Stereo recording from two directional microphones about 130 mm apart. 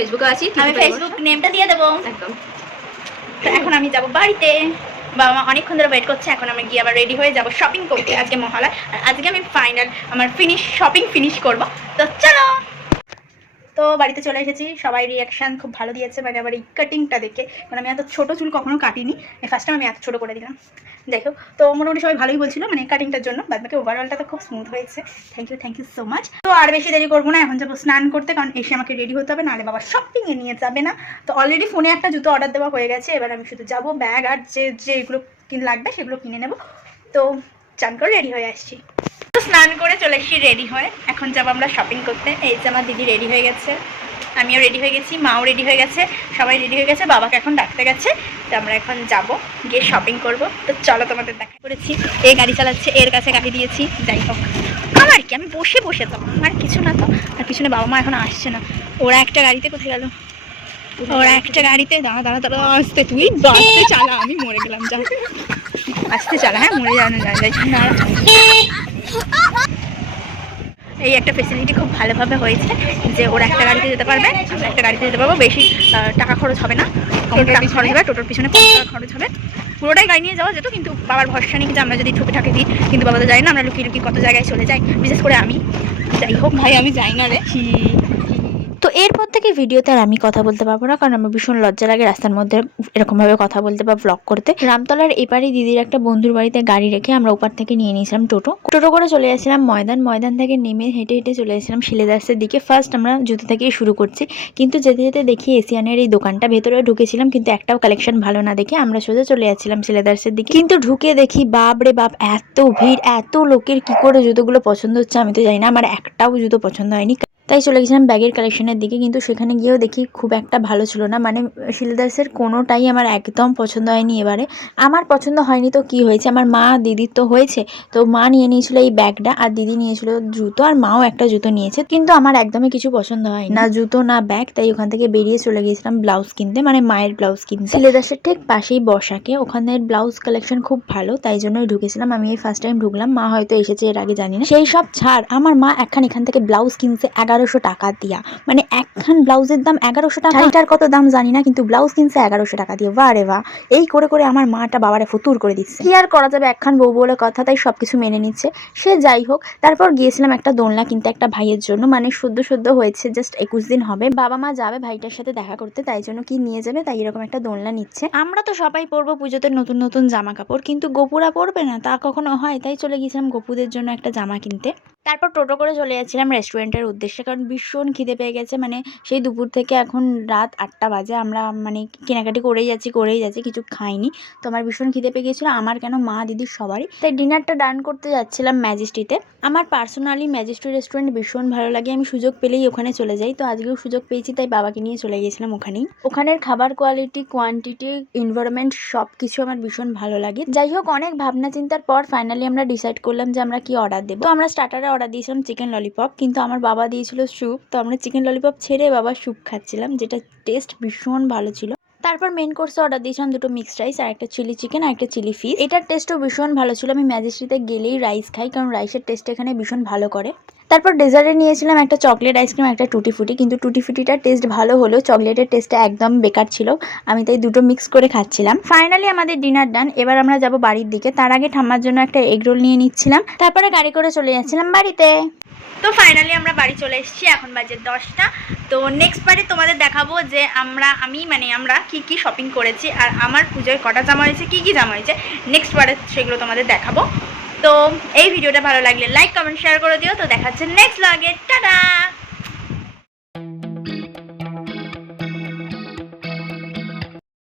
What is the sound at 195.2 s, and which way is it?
A woman's voice, 50° left (ahead or behind).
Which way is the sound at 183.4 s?
35° left (ahead or behind).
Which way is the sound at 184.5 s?
20° left (ahead or behind).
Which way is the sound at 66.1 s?
30° left (ahead or behind).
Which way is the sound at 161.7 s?
25° left (ahead or behind).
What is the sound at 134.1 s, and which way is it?
A woman's voice, 35° left (ahead or behind).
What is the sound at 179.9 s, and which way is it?
A woman's voice, 25° left (ahead or behind).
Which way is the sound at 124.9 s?
25° left (ahead or behind).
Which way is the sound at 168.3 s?
50° left (ahead or behind).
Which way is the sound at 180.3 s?
45° left (ahead or behind).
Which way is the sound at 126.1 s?
45° left (ahead or behind).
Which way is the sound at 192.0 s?
40° left (ahead or behind).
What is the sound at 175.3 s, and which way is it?
Speech, 50° left (ahead or behind).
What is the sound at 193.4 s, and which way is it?
A woman's voice, 35° left (ahead or behind).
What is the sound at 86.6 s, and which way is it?
Speech, 75° left (ahead or behind).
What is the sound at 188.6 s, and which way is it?
A woman's voice, 45° left (ahead or behind).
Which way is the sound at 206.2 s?
40° left (ahead or behind).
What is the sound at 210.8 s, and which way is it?
Speech, 35° left (ahead or behind).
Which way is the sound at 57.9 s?
15° left (ahead or behind).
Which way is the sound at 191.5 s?
60° left (ahead or behind).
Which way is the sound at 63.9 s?
65° left (ahead or behind).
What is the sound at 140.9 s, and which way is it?
A woman's voice, 40° left (ahead or behind).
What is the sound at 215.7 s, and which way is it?
Speech, 25° left (ahead or behind).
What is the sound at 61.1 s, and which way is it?
A woman's voice, 45° left (ahead or behind).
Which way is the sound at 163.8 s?
30° left (ahead or behind).